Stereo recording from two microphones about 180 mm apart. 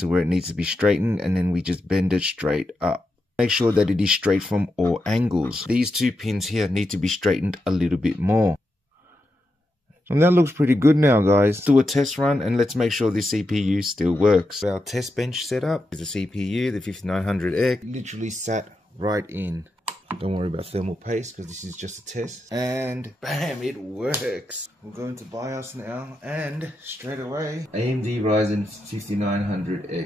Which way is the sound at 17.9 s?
40° right (ahead or behind).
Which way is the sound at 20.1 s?
30° right (ahead or behind).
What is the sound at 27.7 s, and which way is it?
Speech, 40° right (ahead or behind).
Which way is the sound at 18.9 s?
20° right (ahead or behind).